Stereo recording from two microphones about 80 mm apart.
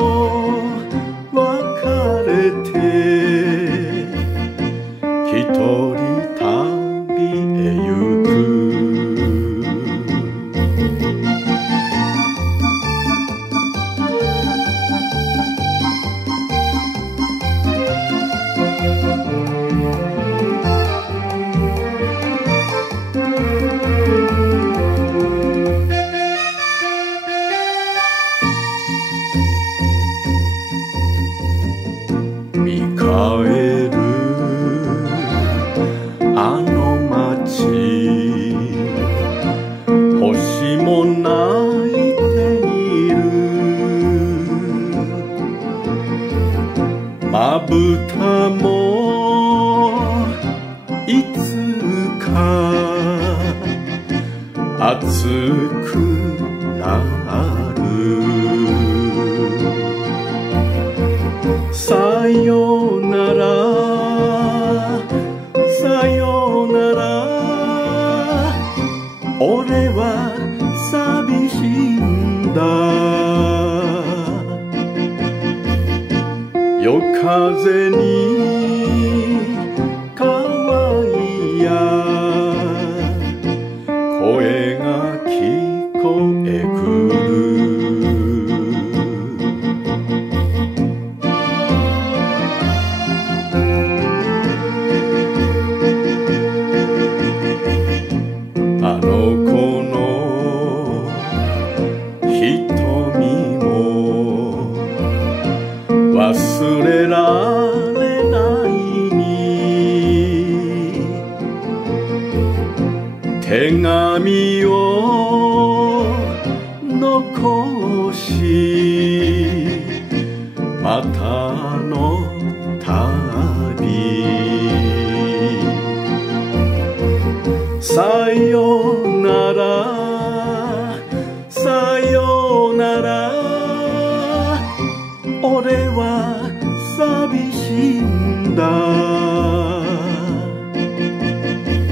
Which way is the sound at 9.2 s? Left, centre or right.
Left.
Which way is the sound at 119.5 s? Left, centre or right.
Right.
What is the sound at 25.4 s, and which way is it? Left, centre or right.
Music, right.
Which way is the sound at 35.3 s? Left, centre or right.
Right.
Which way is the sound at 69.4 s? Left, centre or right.
Centre.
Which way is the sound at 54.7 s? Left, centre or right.
Centre.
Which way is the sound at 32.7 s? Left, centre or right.
Centre.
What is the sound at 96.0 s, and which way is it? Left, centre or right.
Organ, right.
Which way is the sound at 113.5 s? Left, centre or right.
Centre.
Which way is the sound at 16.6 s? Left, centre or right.
Left.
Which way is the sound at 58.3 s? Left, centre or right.
Left.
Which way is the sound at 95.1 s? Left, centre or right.
Right.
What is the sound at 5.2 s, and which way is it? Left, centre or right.
Music, centre.